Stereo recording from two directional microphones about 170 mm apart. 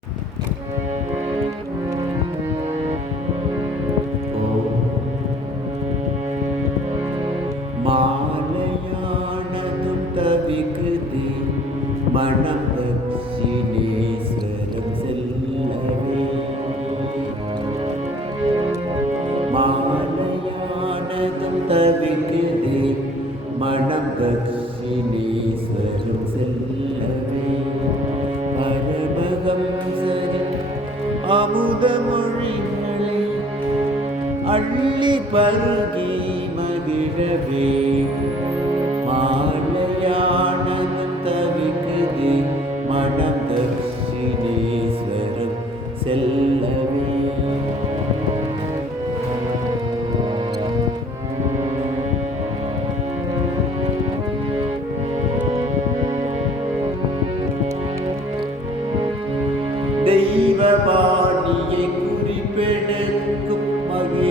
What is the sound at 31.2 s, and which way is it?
Music, 30° right (ahead or behind).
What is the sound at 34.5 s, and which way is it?
Mantra, 30° right (ahead or behind).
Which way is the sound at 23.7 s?
30° right (ahead or behind).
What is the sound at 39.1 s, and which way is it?
Mantra, 35° right (ahead or behind).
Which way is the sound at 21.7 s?
35° right (ahead or behind).